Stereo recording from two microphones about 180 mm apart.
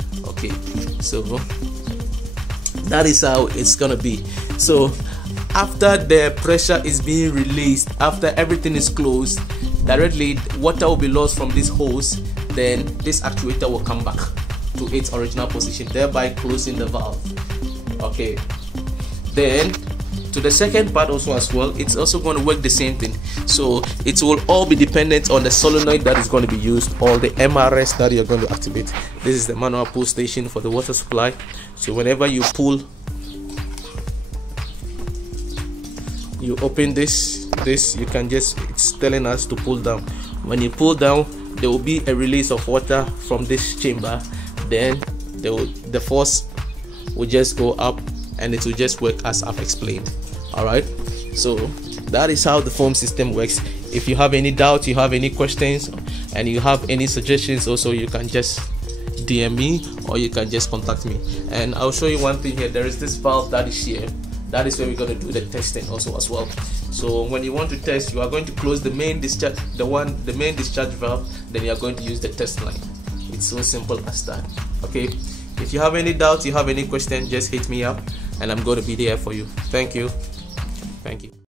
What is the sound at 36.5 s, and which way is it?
Speech, 5° left (ahead or behind).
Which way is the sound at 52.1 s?
20° right (ahead or behind).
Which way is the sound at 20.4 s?
10° left (ahead or behind).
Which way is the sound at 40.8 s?
5° left (ahead or behind).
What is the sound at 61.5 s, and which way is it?
Speech, centre (ahead or behind).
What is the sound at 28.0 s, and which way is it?
Speech, 25° right (ahead or behind).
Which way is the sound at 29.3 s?
Centre (ahead or behind).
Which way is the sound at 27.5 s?
10° right (ahead or behind).